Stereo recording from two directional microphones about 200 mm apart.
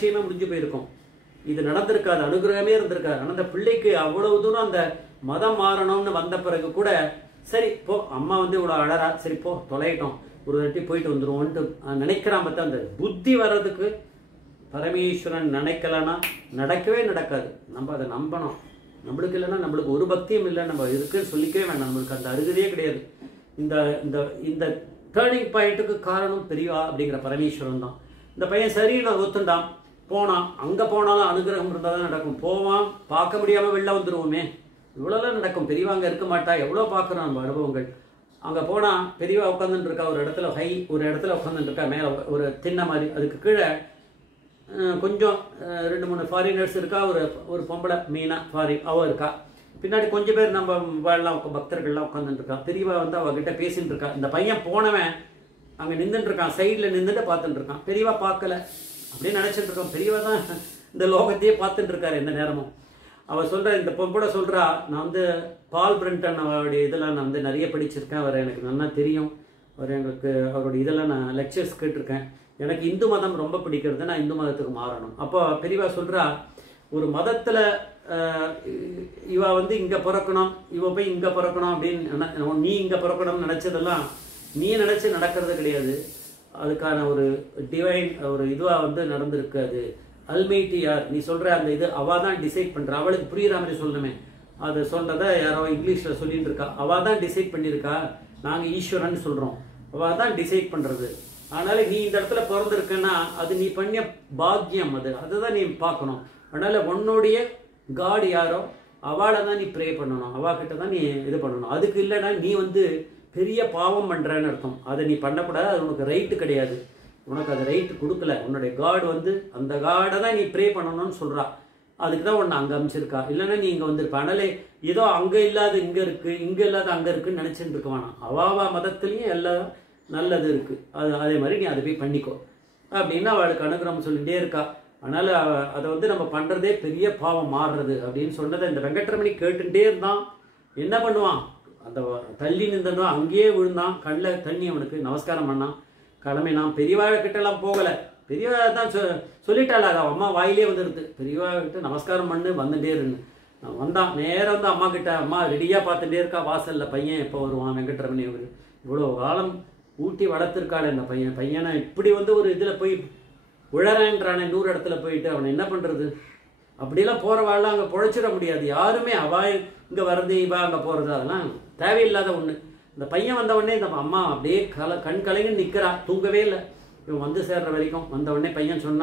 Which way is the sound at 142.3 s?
15° right (ahead or behind).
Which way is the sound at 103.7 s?
15° right (ahead or behind).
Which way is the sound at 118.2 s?
15° right (ahead or behind).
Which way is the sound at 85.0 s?
15° right (ahead or behind).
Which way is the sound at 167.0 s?
15° right (ahead or behind).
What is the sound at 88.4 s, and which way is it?
Speech, 15° right (ahead or behind).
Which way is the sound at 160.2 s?
15° right (ahead or behind).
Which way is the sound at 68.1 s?
15° right (ahead or behind).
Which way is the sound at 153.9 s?
15° right (ahead or behind).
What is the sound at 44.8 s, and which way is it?
Speech, 15° right (ahead or behind).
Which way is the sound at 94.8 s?
15° right (ahead or behind).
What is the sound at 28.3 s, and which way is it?
Speech, 15° right (ahead or behind).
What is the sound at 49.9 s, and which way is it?
Speech, 15° right (ahead or behind).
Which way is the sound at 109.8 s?
15° right (ahead or behind).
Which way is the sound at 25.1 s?
15° right (ahead or behind).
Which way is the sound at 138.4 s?
15° right (ahead or behind).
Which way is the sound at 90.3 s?
15° right (ahead or behind).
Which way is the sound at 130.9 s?
15° right (ahead or behind).